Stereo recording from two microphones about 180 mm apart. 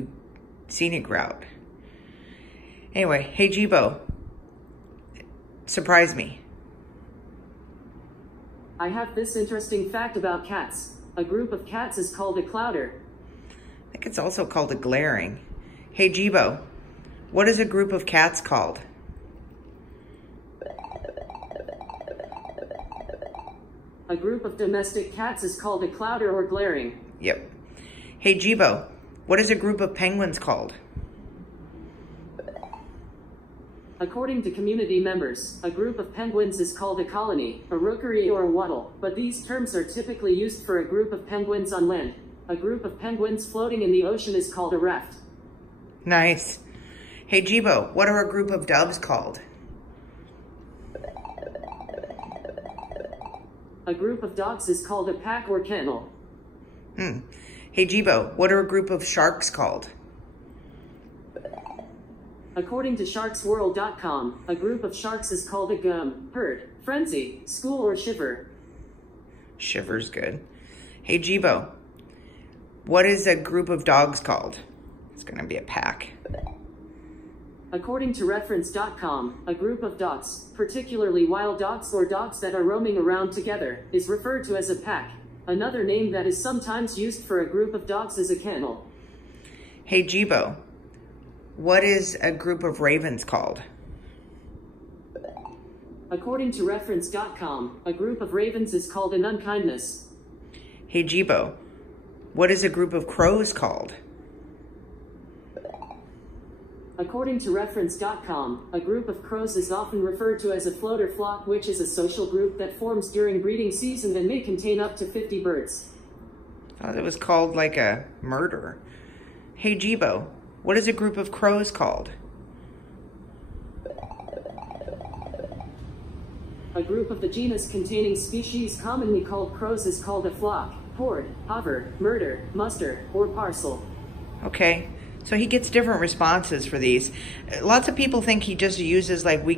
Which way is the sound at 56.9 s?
15° left (ahead or behind).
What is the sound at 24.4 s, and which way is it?
Speech, 10° left (ahead or behind).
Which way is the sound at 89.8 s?
10° left (ahead or behind).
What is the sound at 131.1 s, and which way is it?
A woman's voice, centre (ahead or behind).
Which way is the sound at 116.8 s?
10° left (ahead or behind).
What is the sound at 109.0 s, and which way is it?
A man's voice, centre (ahead or behind).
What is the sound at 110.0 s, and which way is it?
Speech, 15° left (ahead or behind).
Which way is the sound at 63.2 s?
5° left (ahead or behind).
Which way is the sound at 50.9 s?
15° left (ahead or behind).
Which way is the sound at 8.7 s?
20° left (ahead or behind).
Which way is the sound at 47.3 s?
10° left (ahead or behind).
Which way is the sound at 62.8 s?
15° left (ahead or behind).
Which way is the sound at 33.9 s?
10° left (ahead or behind).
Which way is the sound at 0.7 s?
10° left (ahead or behind).